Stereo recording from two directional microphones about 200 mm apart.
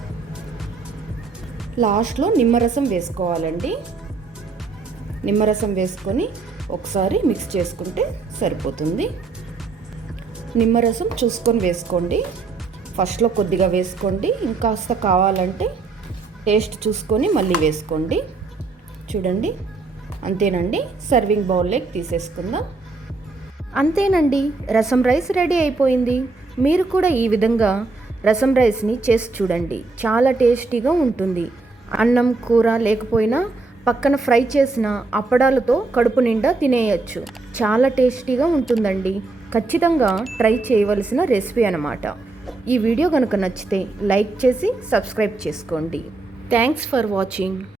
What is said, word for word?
లాస్ట్లో నిమ్మరసం వేసుకోవాలండి. నిమ్మరసం వేసుకొని ఒకసారి మిక్స్ చేసుకుంటే సరిపోతుంది. నిమ్మరసం చూసుకొని వేసుకోండి. ఫస్ట్లో కొద్దిగా వేసుకోండి, ఇంకాస్త కావాలంటే టేస్ట్ చూసుకొని మళ్ళీ వేసుకోండి. చూడండి, అంతేనండి. సర్వింగ్ బౌల్లోకి తీసేసుకుందాం. అంతేనండి, రసం రైస్ రెడీ అయిపోయింది. మీరు కూడా ఈ విధంగా రసం రైస్ని చేసి చూడండి, చాలా టేస్టీగా ఉంటుంది. అన్నం కూర లేకపోయినా పక్కన ఫ్రై చేసిన అప్పడాలతో కడుపు నిండా తినేయచ్చు. చాలా టేస్టీగా ఉంటుందండి. ఖచ్చితంగా ట్రై చేయవలసిన రెసిపీ అన్నమాట. ఈ వీడియో కనుక నచ్చితే లైక్ చేసి సబ్స్క్రైబ్ చేసుకోండి. Thanks for watching.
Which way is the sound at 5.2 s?
35° right (ahead or behind).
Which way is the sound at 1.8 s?
40° right (ahead or behind).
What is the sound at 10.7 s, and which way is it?
A woman's voice, 40° right (ahead or behind).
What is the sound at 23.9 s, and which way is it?
A woman's voice, centre (ahead or behind).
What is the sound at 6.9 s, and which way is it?
A woman's voice, 35° right (ahead or behind).